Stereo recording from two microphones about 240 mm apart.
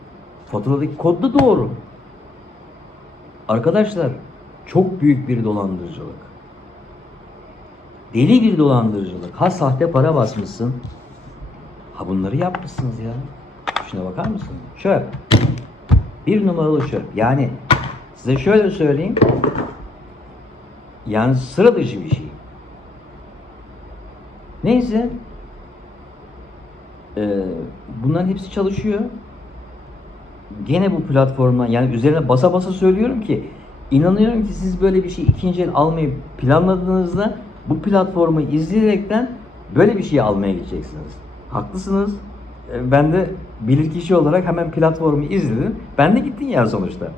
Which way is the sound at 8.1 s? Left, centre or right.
Centre.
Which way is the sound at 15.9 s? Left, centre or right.
Centre.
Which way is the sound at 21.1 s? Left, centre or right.
Centre.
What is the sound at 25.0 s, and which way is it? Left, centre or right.
A man's voice, centre.